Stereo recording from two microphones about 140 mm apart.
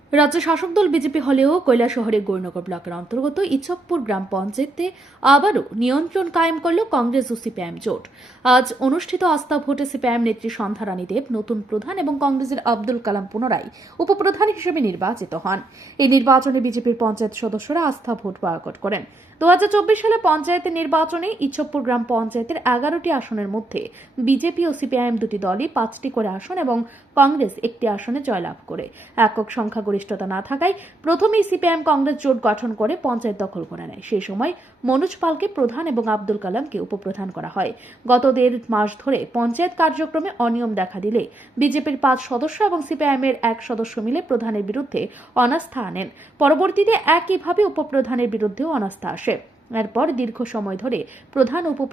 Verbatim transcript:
রাজ্য শাসক দল বিজেপি হলেও কৈলাসহরের গৌরনগর ব্লকের অন্তর্গত ইচ্ছকপুর গ্রাম পঞ্চায়েতে আবারও নিয়ন্ত্রণ কায়েম করল কংগ্রেস ও সিপিআইএম জোট। আজ অনুষ্ঠিত আস্থা ভোটে সিপিআইএম নেত্রী সন্ধ্যা রানী দেব নতুন প্রধান এবং কংগ্রেসের আব্দুল কালাম পুনরায় উপপ্রধান হিসেবে নির্বাচিত হন। এই নির্বাচনে বিজেপির পঞ্চায়েত সদস্যরা আস্থা ভোট বয়কট করেন। দু হাজার চব্বিশ সালে পঞ্চায়েতের নির্বাচনে ইচ্ছকপুর গ্রাম পঞ্চায়েতের এগারোটি আসনের মধ্যে বিজেপি ও সিপিআইএম দুটি দলই পাঁচটি করে আসন এবং কংগ্রেস একটি আসনে জয়লাভ করে একক সংখ্যাগরিষ্ঠতা না থাকায় প্রথমেই সিপিআইএম কংগ্রেস জোট গঠন করে পঞ্চায়েত দখল করে নেয়। সেই সময় মনোজ পালকে প্রধান এবং আব্দুল কালামকে উপপ্রধান করা হয়। গত দেড় মাস ধরে পঞ্চায়েত কার্যক্রমে অনিয়ম দেখা দিলে বিজেপির পাঁচ সদস্য এবং সিপিআইএম এর এক সদস্য মিলে প্রধানের বিরুদ্ধে অনাস্থা আনেন। পরবর্তীতে একইভাবে উপপ্রধানের বিরুদ্ধেও অনাস্থা আসে। এরপর দীর্ঘ সময় ধরে প্রধান উপ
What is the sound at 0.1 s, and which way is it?
Speech, 5° right (ahead or behind).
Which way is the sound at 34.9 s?
5° right (ahead or behind).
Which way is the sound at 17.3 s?
20° right (ahead or behind).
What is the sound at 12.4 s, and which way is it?
A woman's voice, 25° right (ahead or behind).